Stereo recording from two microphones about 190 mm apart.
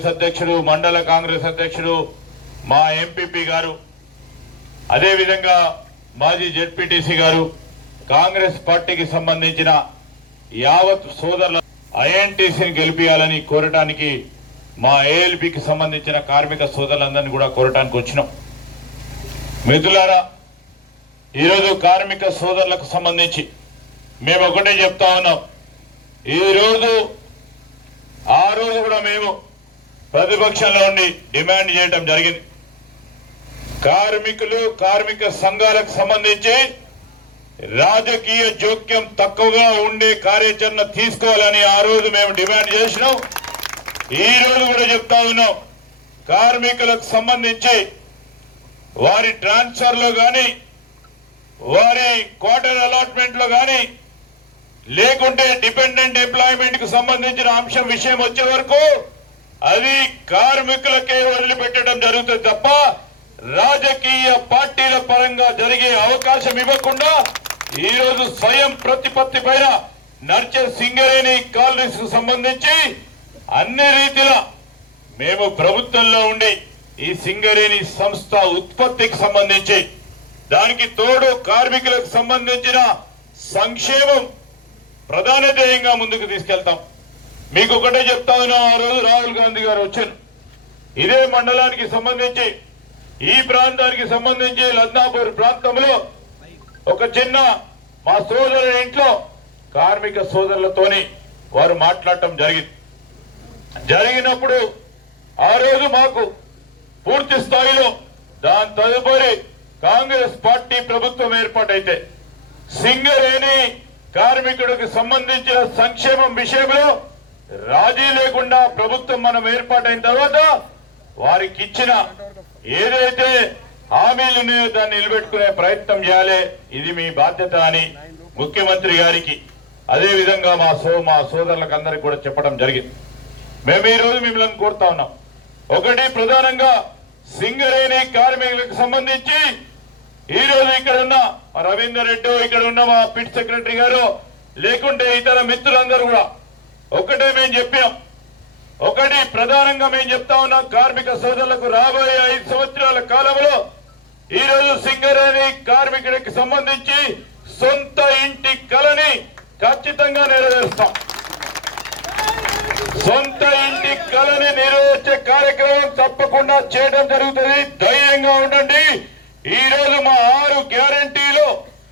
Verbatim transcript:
అధ్యక్షుడు మండల కాంగ్రెస్ అధ్యక్షుడు మా ఎంపీపీ గారు, అదేవిధంగా మాజీ జెడ్పీటీసీ గారు, కాంగ్రెస్ పార్టీకి సంబంధించిన యావత్ సోదరుల ఐఎన్టీసీని గెలిపియాలని కోరటానికి మా ఏఎల్పీకి సంబంధించిన కార్మిక సోదరులందరినీ కూడా కోరటానికి వచ్చినాం. మిత్రులారా, ఈరోజు కార్మిక సోదరులకు సంబంధించి మేము ఒకటే చెప్తా ఉన్నాం. ఈరోజు ఆ రోజు కూడా మేము ప్రతిపక్షంలో ఉండి డిమాండ్ చేయడం జరిగింది. కార్మికులు కార్మిక సంఘాలకు సంబంధించి రాజకీయ జోక్యం తక్కువగా ఉండే కార్యాచరణ తీసుకోవాలని ఆ రోజు మేము డిమాండ్ చేసినాం. ఈ రోజు కూడా చెప్తా ఉన్నాం, కార్మికులకు సంబంధించి వారి ట్రాన్స్ఫర్ లో కానీ వారి క్వార్టర్ అలాట్మెంట్ లో కానీ లేకుంటే డిపెండెంట్ ఎంప్లాయ్మెంట్ కు సంబంధించిన అంశం విషయం వచ్చే వరకు అది కార్మికులకే వదిలిపెట్టడం జరుగుతుంది తప్ప రాజకీయ పార్టీల పరంగా జరిగే అవకాశం ఇవ్వకుండా ఈ రోజు స్వయం ప్రతిపత్తి పైన నడిచే సింగరేణి కాలనీస్ కు సంబంధించి అన్ని రీతిలో మేము ప్రభుత్వంలో ఉండి ఈ సింగరేణి సంస్థ ఉత్పత్తికి సంబంధించి దానికి తోడు కార్మికులకు సంబంధించిన సంక్షేమం ప్రధాన ధ్యేయంగా ముందుకు తీసుకెళ్తాం. మీకు ఒకటే చెప్తా ఉన్నాం, ఆ రోజు రాహుల్ గాంధీ గారు వచ్చారు. ఇదే మండలానికి సంబంధించి ఈ ప్రాంతానికి సంబంధించి లద్నాపూర్ ప్రాంతంలో ఒక చిన్న మా సోదరుల ఇంట్లో కార్మిక సోదరులతోని వారు మాట్లాడటం జరిగింది. జరిగినప్పుడు ఆ రోజు మాకు పూర్తి స్థాయిలో దాని తదుపరి కాంగ్రెస్ పార్టీ ప్రభుత్వం ఏర్పాటైతే సింగరేణి కార్మికుడికి సంబంధించిన సంక్షేమం విషయంలో రాజీ లేకుండా ప్రభుత్వం మనం ఏర్పాటైన తర్వాత వారికి ఇచ్చిన ఏదైతే హామీలు ఉన్నాయో దాన్ని నిలబెట్టుకునే ప్రయత్నం చేయాలి, ఇది మీ బాధ్యత అని ముఖ్యమంత్రి గారికి అదేవిధంగా మా సో మా సోదరులకు అందరికి కూడా చెప్పడం జరిగింది. మేము ఈ రోజు మిమ్మల్ని కోరుతా ఉన్నాం, ఒకటి ప్రధానంగా సింగరేణి కార్మికులకు సంబంధించి ఈ రోజు ఇక్కడ ఉన్న రవీందర్ రెడ్డి, ఇక్కడ ఉన్న మా పిట్ సెక్రటరీ గారు, లేకుంటే ఇతర మిత్రులందరూ కూడా ఒకటే మేము చెప్పాం. ఒకటి ప్రధానంగా మేము చెప్తా ఉన్నాం, కార్మిక సోదరులకు రాబోయే ఐదు సంవత్సరాల కాలంలో ఈ రోజు సింగరేణి కార్మికుడికి సంబంధించి సొంత ఇంటి కలని ఖచ్చితంగా నెరవేరుస్తాం. సొంత ఇంటి కలని నెరవేర్చే కార్యక్రమం తప్పకుండా చేయడం జరుగుతుంది. ధైర్యంగా ఉండండి. ఈ రోజు మా ఆరు గ్యారంటీలో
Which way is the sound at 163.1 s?
55° left (ahead or behind).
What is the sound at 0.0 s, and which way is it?
A man's voice, 50° left (ahead or behind).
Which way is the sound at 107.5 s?
55° left (ahead or behind).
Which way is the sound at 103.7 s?
60° left (ahead or behind).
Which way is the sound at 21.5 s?
50° left (ahead or behind).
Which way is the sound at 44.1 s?
50° left (ahead or behind).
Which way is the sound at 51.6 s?
50° left (ahead or behind).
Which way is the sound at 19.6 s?
50° left (ahead or behind).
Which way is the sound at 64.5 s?
55° left (ahead or behind).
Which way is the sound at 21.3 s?
50° left (ahead or behind).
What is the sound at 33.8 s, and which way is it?
A man's voice, 50° left (ahead or behind).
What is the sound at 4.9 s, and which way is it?
A man's voice, 50° left (ahead or behind).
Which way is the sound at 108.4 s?
55° left (ahead or behind).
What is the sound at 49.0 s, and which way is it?
A man's voice, 50° left (ahead or behind).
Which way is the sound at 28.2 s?
50° left (ahead or behind).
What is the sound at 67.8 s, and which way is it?
A man's voice, 55° left (ahead or behind).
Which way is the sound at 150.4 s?
55° left (ahead or behind).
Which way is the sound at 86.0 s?
50° left (ahead or behind).